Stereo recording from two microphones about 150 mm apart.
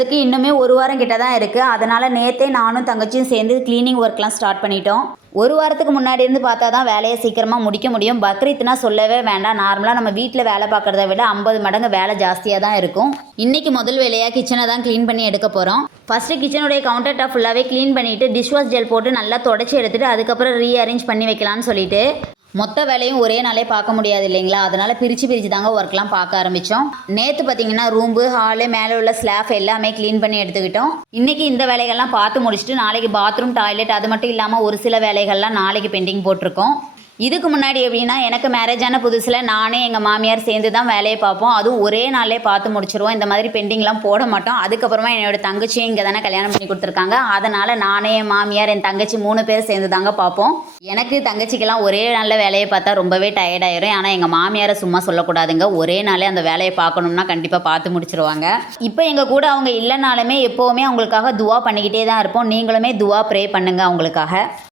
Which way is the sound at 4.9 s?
15° right (ahead or behind).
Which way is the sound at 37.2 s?
5° right (ahead or behind).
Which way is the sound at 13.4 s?
35° right (ahead or behind).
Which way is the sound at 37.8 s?
15° right (ahead or behind).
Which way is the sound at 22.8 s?
35° right (ahead or behind).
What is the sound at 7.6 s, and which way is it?
A woman's voice, 5° right (ahead or behind).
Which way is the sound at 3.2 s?
35° right (ahead or behind).